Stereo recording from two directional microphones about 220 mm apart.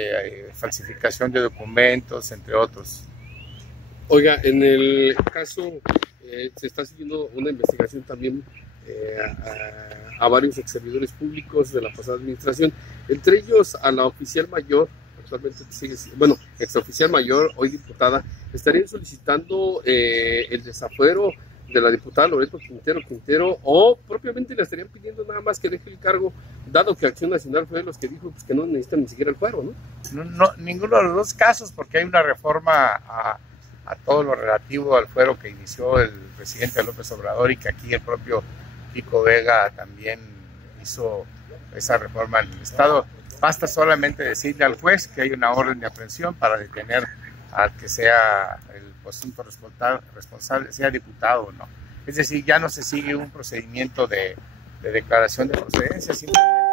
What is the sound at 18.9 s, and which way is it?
Speech, 15° left (ahead or behind).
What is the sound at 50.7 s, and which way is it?
Speech, 5° right (ahead or behind).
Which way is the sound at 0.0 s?
5° left (ahead or behind).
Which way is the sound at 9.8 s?
20° left (ahead or behind).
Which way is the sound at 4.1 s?
35° left (ahead or behind).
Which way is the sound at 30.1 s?
5° right (ahead or behind).